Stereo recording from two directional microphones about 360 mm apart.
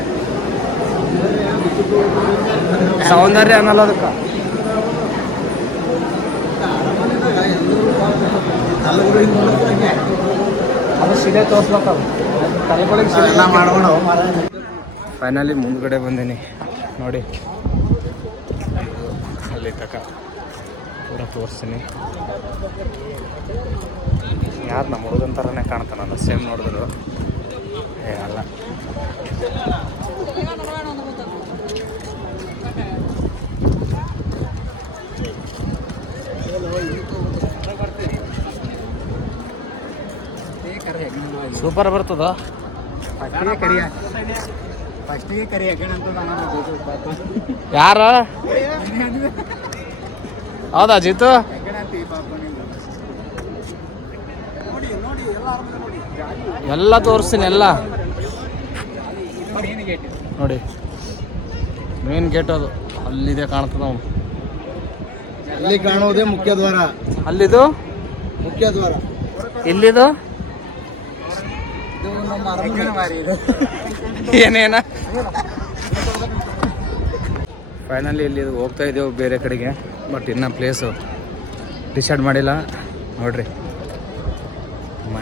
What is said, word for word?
ಸೌಂದರ್ಯ ಅನ್ನೋದು ಅದಕ್ಕೆ ಅದು ಸಿಲೆ ತೋರಿಸ್ಬೇಕದು ಫೈನಲಿ ಮುಂದ್ಗಡೆ ಬಂದೀನಿ ನೋಡಿ, ಅಲ್ಲಿ ತಕ ಪೂರ ತೋರಿಸ್ತೀನಿ. ಯಾರು ನಮ್ಮ ಹುಡುಗನ ಥರನೇ ಕಾಣ್ತಾನಲ್ಲ ಸೇಮ್ ನೋಡಿದ್ರು. ಏ ಅಲ್ಲ, ಸೂಪರ್ ಬರ್ತದ. ಯಾರ ಹೌದಾ ಜಿತು? ಎಲ್ಲ ತೋರಿಸ್ತೀನಿ ಎಲ್ಲ ನೋಡಿ. ಮೇನ್ ಗೇಟ್ ಅದು ಅಲ್ಲಿದೆ ಕಾಣ್ತದ. ಅವನು ಅಲ್ಲಿ ಕಾಣುವುದೇ ಮುಖ್ಯ ದ್ವಾರ. ಅಲ್ಲಿದು ಮುಖ್ಯ ದ್ವಾರ. ಇಲ್ಲಿದು ಏನೇನ ಫೈನಲಿ ಇಲ್ಲಿ ಹೋಗ್ತಾ ಇದ್ದೇವೆ ಬೇರೆ ಕಡೆಗೆ. ಬಟ್ ಇನ್ನು ಪ್ಲೇಸು ಡಿಸೈಡ್ ಮಾಡಿಲ್ಲ ನೋಡ್ರಿ.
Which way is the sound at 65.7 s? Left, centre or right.
Centre.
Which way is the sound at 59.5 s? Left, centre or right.
Right.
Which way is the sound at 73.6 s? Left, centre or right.
Centre.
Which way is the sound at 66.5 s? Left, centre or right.
Centre.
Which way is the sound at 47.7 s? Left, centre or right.
Centre.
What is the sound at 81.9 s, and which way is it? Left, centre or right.
Speech, centre.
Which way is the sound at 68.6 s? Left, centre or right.
Right.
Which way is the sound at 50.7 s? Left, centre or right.
Centre.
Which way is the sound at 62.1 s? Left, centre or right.
Centre.